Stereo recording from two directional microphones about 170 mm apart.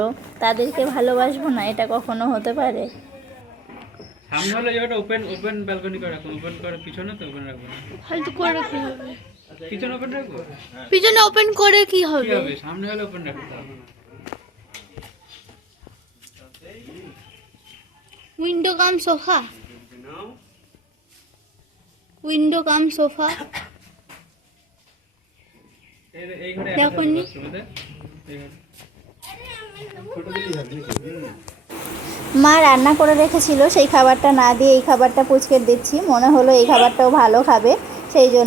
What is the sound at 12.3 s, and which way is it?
A man's voice, 90° right.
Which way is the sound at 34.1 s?
15° right (ahead or behind).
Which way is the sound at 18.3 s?
50° right (ahead or behind).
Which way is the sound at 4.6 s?
90° right.